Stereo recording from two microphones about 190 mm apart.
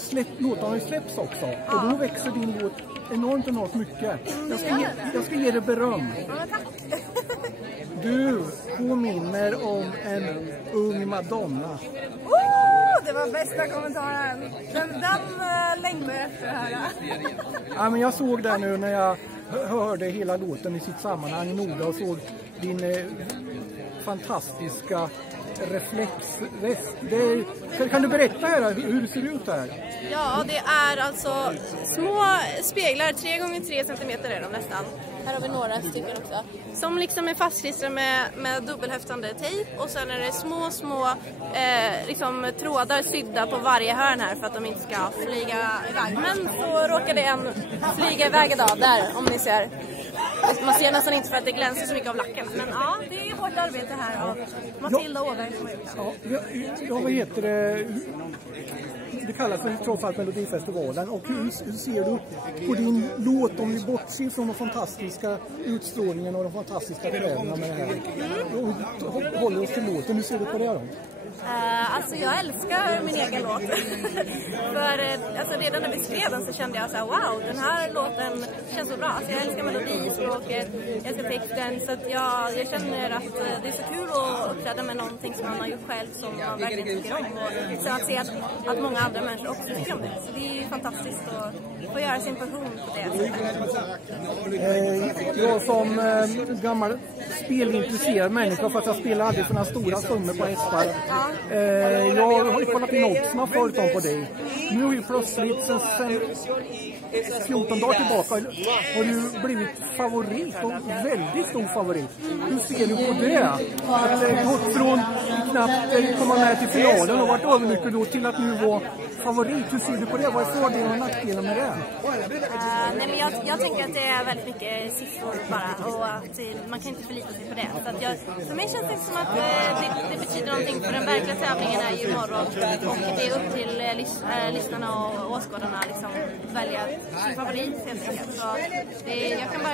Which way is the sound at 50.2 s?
40° right (ahead or behind).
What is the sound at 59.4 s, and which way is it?
Speech, 10° right (ahead or behind).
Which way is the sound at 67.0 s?
55° right (ahead or behind).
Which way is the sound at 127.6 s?
10° left (ahead or behind).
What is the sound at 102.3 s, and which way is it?
Speech, 45° right (ahead or behind).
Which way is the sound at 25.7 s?
10° right (ahead or behind).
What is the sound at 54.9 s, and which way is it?
Speech, 15° right (ahead or behind).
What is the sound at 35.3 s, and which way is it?
Speech, 20° right (ahead or behind).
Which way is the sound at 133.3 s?
5° left (ahead or behind).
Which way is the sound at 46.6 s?
10° right (ahead or behind).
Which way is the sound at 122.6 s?
10° left (ahead or behind).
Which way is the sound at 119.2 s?
10° right (ahead or behind).